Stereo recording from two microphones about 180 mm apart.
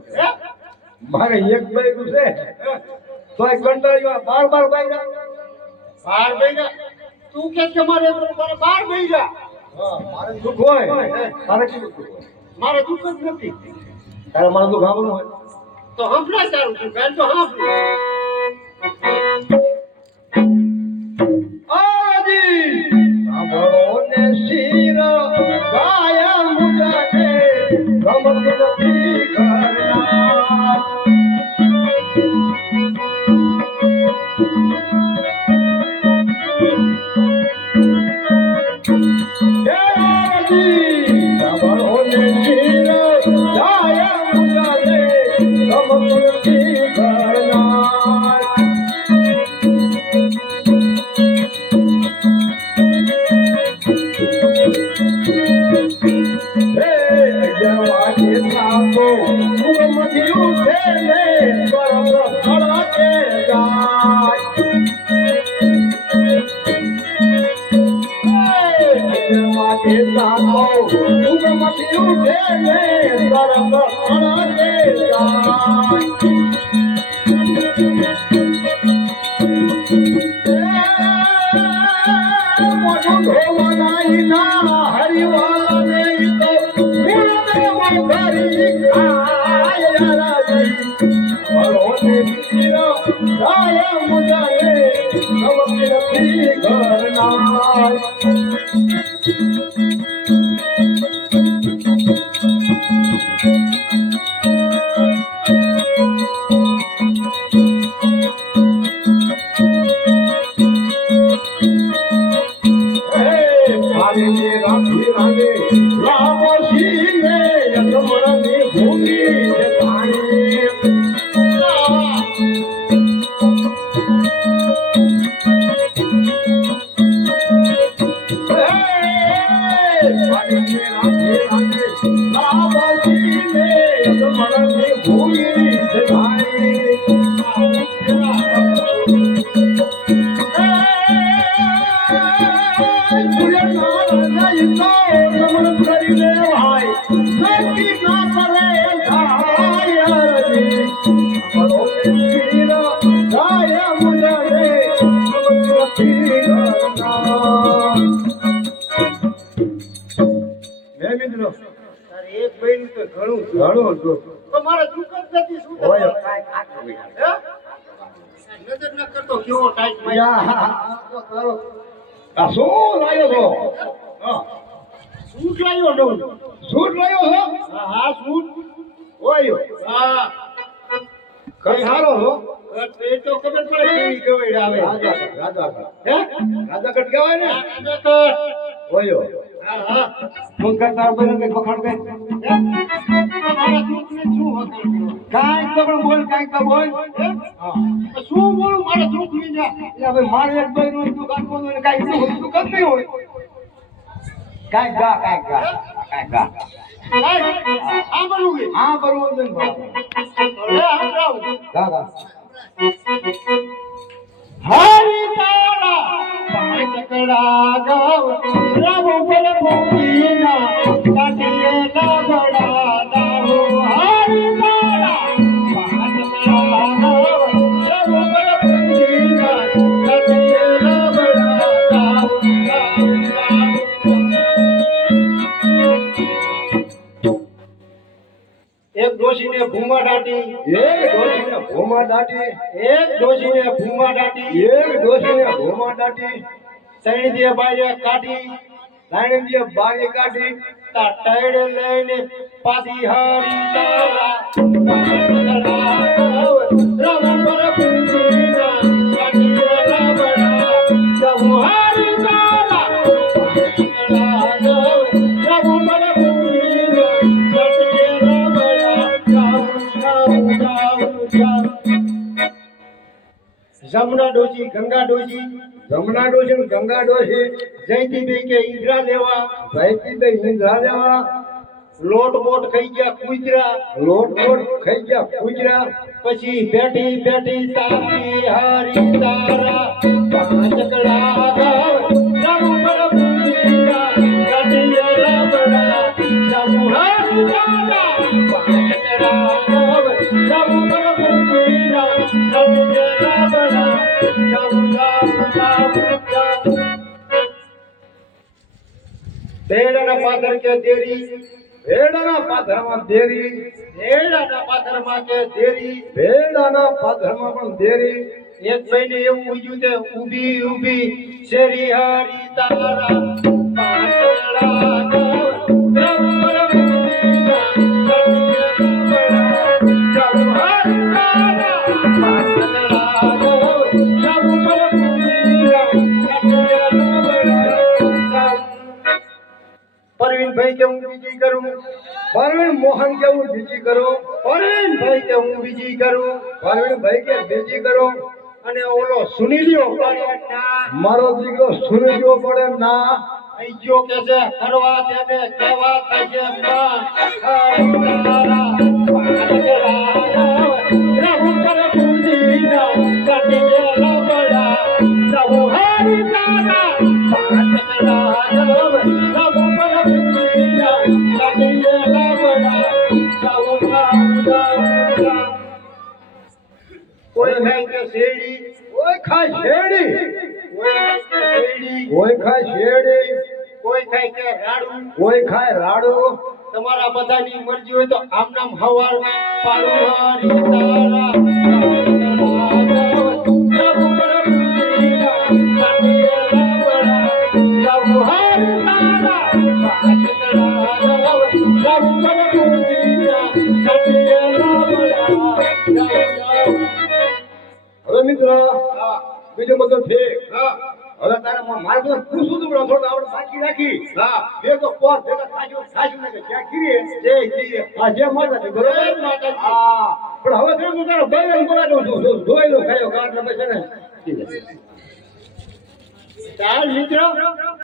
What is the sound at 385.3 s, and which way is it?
A man's voice, 25° left (ahead or behind).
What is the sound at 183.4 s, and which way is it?
A man's voice, 40° left (ahead or behind).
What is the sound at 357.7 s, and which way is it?
Music, 25° left (ahead or behind).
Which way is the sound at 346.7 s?
20° left (ahead or behind).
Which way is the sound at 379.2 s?
15° left (ahead or behind).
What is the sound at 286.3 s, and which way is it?
Music, 35° left (ahead or behind).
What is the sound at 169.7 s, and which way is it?
A man's voice, 45° left (ahead or behind).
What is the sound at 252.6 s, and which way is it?
Music, 35° left (ahead or behind).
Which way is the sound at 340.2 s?
15° left (ahead or behind).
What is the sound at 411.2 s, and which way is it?
A man's voice, 25° left (ahead or behind).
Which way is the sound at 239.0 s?
35° left (ahead or behind).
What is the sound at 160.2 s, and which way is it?
Music, 40° left (ahead or behind).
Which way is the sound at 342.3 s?
15° left (ahead or behind).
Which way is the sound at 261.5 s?
30° left (ahead or behind).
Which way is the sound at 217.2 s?
65° left (ahead or behind).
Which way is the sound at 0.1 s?
35° left (ahead or behind).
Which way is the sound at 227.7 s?
35° left (ahead or behind).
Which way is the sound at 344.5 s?
20° left (ahead or behind).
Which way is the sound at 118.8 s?
40° left (ahead or behind).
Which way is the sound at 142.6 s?
40° left (ahead or behind).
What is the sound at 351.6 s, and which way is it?
A man's voice, 25° left (ahead or behind).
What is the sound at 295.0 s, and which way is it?
Music, 20° left (ahead or behind).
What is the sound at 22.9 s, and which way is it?
Music, 40° left (ahead or behind).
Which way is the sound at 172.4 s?
40° left (ahead or behind).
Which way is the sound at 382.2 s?
20° left (ahead or behind).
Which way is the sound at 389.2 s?
30° left (ahead or behind).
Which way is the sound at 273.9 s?
40° left (ahead or behind).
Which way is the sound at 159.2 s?
30° left (ahead or behind).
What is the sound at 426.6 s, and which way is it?
A man's voice, 40° left (ahead or behind).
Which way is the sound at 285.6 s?
35° left (ahead or behind).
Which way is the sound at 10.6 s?
40° left (ahead or behind).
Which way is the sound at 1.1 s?
35° left (ahead or behind).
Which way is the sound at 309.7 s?
20° left (ahead or behind).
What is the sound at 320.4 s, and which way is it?
Music, 25° left (ahead or behind).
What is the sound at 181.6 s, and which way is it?
A man's voice, 25° left (ahead or behind).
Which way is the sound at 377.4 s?
20° left (ahead or behind).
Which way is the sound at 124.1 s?
40° left (ahead or behind).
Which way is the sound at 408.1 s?
35° left (ahead or behind).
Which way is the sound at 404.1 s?
35° left (ahead or behind).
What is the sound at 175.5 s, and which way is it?
A man's voice, 40° left (ahead or behind).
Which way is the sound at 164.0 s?
45° left (ahead or behind).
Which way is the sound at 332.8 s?
25° left (ahead or behind).